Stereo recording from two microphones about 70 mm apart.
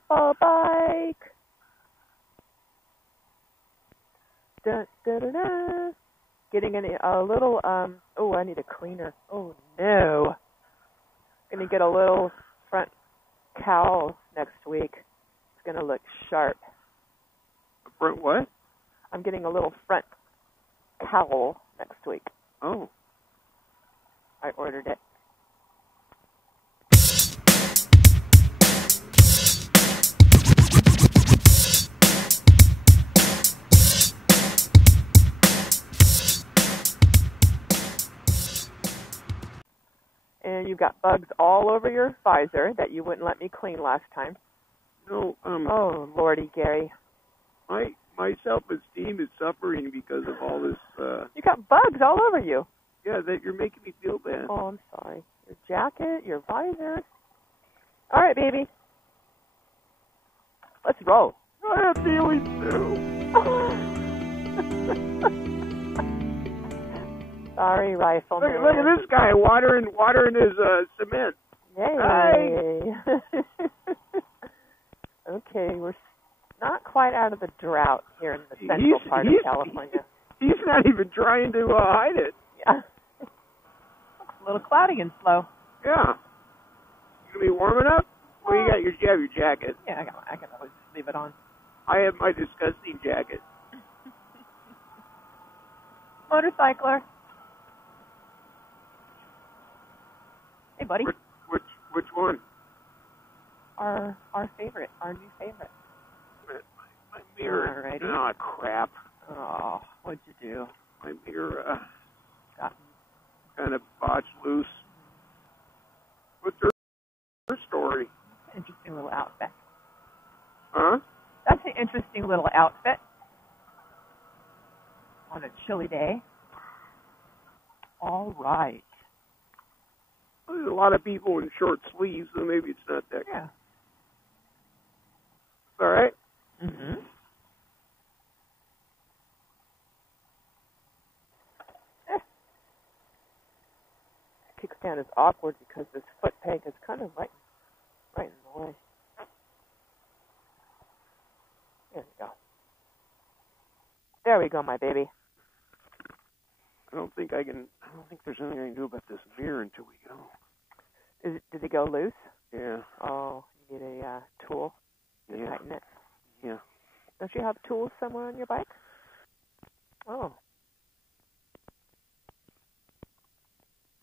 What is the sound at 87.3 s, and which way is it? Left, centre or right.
Speech, left.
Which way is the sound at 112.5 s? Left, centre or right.
Left.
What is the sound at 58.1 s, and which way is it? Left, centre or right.
Speech, left.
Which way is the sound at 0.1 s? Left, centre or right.
Left.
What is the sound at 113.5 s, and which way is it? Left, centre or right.
Speech, left.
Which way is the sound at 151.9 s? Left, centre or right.
Left.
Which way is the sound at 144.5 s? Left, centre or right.
Left.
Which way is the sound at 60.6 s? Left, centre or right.
Left.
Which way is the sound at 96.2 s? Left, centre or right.
Left.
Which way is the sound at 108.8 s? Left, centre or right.
Left.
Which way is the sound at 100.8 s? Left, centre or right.
Left.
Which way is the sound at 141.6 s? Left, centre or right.
Left.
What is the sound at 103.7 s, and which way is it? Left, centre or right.
A woman's voice, left.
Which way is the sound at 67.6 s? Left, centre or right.
Left.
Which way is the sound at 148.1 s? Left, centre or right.
Left.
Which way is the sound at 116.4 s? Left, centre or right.
Left.